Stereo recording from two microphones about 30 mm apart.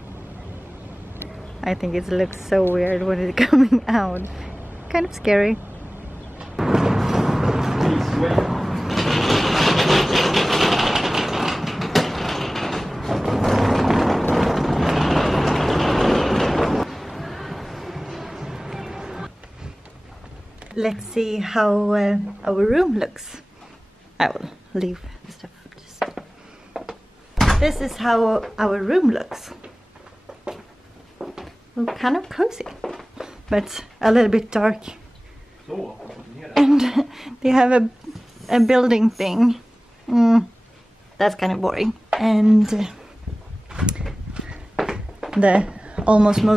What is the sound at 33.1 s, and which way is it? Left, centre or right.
A woman's voice, centre.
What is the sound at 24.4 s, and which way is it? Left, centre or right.
Speech, centre.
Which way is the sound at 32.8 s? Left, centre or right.
Centre.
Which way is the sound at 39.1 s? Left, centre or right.
Centre.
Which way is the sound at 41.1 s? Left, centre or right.
Centre.